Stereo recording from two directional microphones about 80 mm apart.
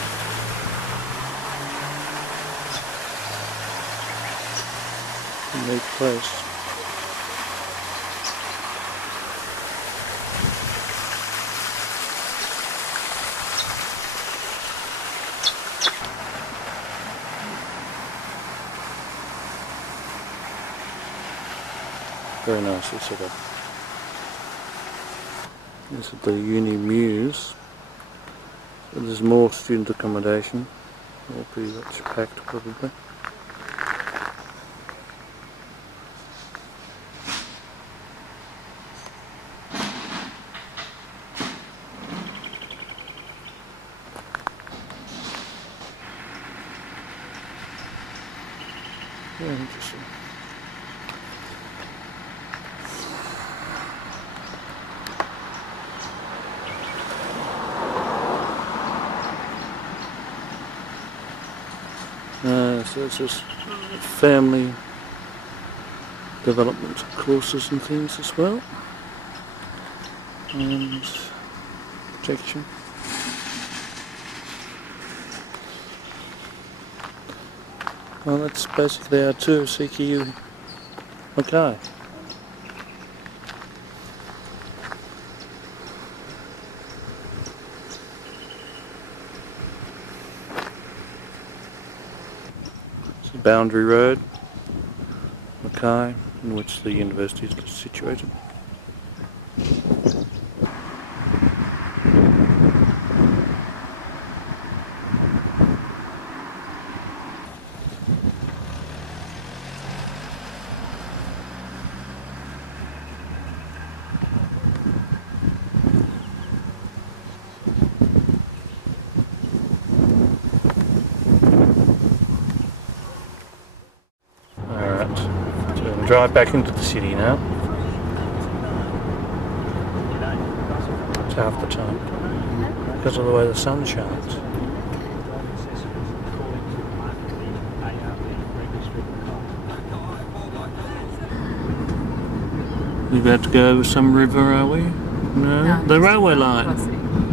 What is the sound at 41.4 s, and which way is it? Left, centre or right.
Vehicle, right.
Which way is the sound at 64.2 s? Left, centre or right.
Right.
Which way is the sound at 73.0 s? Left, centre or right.
Left.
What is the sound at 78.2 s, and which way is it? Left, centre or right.
Speech, right.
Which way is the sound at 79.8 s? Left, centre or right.
Right.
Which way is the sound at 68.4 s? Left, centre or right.
Right.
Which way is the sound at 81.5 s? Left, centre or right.
Right.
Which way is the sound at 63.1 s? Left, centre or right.
Right.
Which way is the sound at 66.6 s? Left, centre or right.
Right.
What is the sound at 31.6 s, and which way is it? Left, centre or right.
Speech, right.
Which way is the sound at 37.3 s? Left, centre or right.
Right.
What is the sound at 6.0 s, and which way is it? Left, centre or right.
Speech, right.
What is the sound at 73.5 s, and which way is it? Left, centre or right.
Train, centre.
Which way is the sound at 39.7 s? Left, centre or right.
Right.